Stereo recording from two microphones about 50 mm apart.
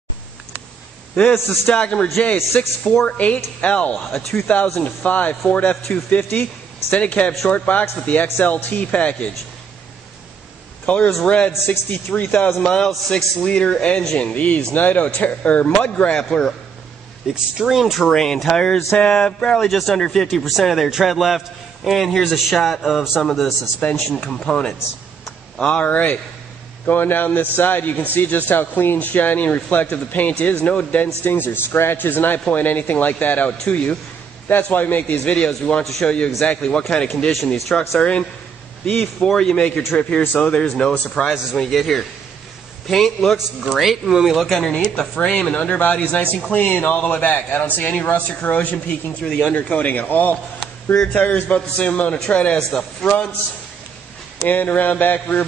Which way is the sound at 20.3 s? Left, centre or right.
Centre.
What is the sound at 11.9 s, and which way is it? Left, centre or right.
Speech, left.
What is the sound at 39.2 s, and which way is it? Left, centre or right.
A man's voice, centre.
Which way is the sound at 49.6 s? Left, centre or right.
Left.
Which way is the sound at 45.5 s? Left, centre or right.
Left.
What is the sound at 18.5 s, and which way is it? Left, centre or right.
Speech, centre.